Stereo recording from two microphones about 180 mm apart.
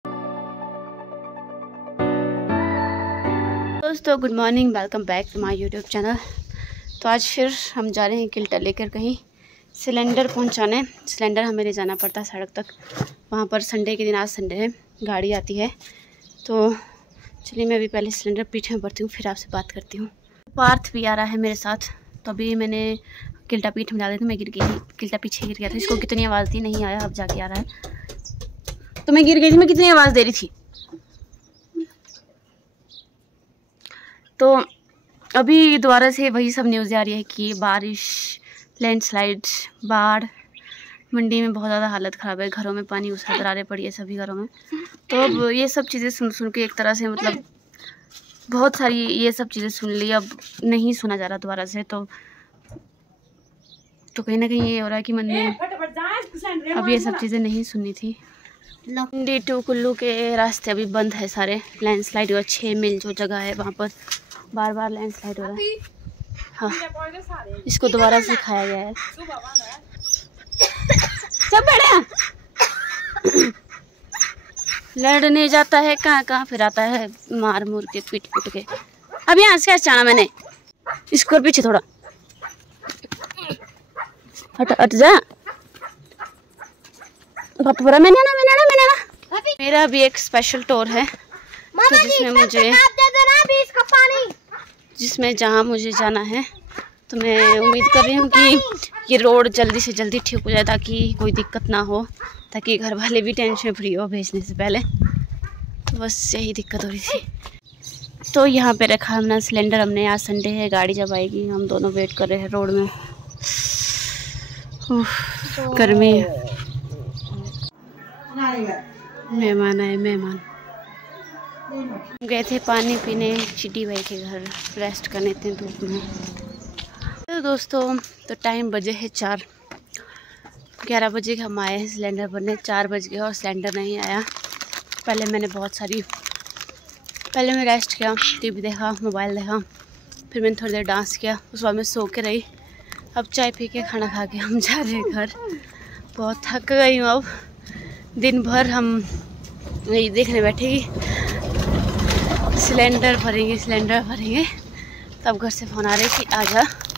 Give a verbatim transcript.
दोस्तों good morning, welcome back to my YouTube channel. तो आज फिर हम जा रहे हैं किल्टा लेकर कहीं सिलेंडर पहुंचाने। सिलेंडर हमें ले जाना पड़ता है सड़क तक, वहां पर संडे के दिन, आज संडे है, गाड़ी आती है। तो चलिए मैं अभी पहले सिलेंडर पीठे में भरती हूँ, फिर आपसे बात करती हूँ। पार्थ भी आ रहा है मेरे साथ। तो अभी मैंने किल्टा पीठ में डाल दी थी, मैं गिर गई, किल्टा पीछे गिर गया था। इसको कितनी आवाज़ दी, नहीं आया, अब जाके आ रहा है। तो मैं गिर गई थी, मैं कितनी आवाज़ दे रही थी। तो अभी दोबारा से वही सब न्यूज़ आ रही है कि बारिश, लैंडस्लाइड, बाढ़, मंडी में बहुत ज़्यादा हालत ख़राब है, घरों में पानी घुसा, दरारें पड़ी है सभी घरों में। तो अब ये सब चीज़ें सुन सुन के एक तरह से मतलब बहुत सारी ये सब चीज़ें सुन ली, अब नहीं सुना जा रहा दोबारा से। तो तो कहीं ना कहीं ये हो रहा है कि मन में अब ये सब चीज़ें नहीं सुननी थी। मंडी टू कुल्लू के रास्ते अभी बंद है सारे। लैंडस्लाइड हुआ, छः मील जो जगह है वहाँ पर बार बार लैंडस्लाइड हो रहा है। हाँ, इसको दोबारा से खाया गया है। सब बड़े लड़ने जाता है कहाँ कहाँ, फिर आता है मार मुर के, पीट पीट के। अब यहाँ से चाना मैंने इसको पीछे थोड़ा हट हट जा। मैंने ना मैंने ना मैंने ना मेरा भी एक स्पेशल टूर है, तो जिसमें मुझे जिसमें जहाँ मुझे जाना है। तो मैं उम्मीद कर रही हूँ कि ये रोड जल्दी से जल्दी ठीक हो जाए, ताकि कोई दिक्कत ना हो, ताकि घर वाले भी टेंशन फ्री हो भेजने से पहले। तो बस यही दिक्कत हो रही थी। तो यहाँ पे रखा हमने सिलेंडर, हमने आज संडे है, गाड़ी जब आएगी हम दोनों वेट कर रहे हैं रोड में। गर्मी है, मेहमान आए मेहमान। गए थे पानी पीने चिटी भाई के घर, रेस्ट करने थे धूप में। तो दोस्तों तो टाइम बजे है चार, ग्यारह बजे हम आए हैं सिलेंडर भरने, चार बज गए और सिलेंडर नहीं आया। पहले मैंने बहुत सारी पहले मैं रेस्ट किया, टीवी देखा, मोबाइल देखा, फिर मैंने थोड़ी देर डांस किया, उस बाद में सो के रही। अब चाय पी के खाना खा के हम जा रहे हैं घर। बहुत थक गई हूँ, अब दिन भर हम यही देखने बैठेगी, सिलेंडर भरेंगे सिलेंडर भरेंगे। तब घर से फ़ोन आ रही कि आजा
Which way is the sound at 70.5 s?
70° left (ahead or behind).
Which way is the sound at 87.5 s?
15° right (ahead or behind).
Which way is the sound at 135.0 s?
5° left (ahead or behind).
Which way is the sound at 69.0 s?
10° left (ahead or behind).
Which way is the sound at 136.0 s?
10° left (ahead or behind).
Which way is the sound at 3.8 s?
5° left (ahead or behind).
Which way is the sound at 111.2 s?
35° right (ahead or behind).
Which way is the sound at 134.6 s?
25° left (ahead or behind).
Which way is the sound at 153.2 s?
5° right (ahead or behind).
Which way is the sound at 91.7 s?
55° left (ahead or behind).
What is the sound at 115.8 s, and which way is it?
Speech, 15° right (ahead or behind).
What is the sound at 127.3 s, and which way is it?
Speech, 5° left (ahead or behind).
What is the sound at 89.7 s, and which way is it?
A woman's voice, 5° left (ahead or behind).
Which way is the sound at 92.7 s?
60° left (ahead or behind).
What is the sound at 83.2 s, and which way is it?
Clip-clop, 60° right (ahead or behind).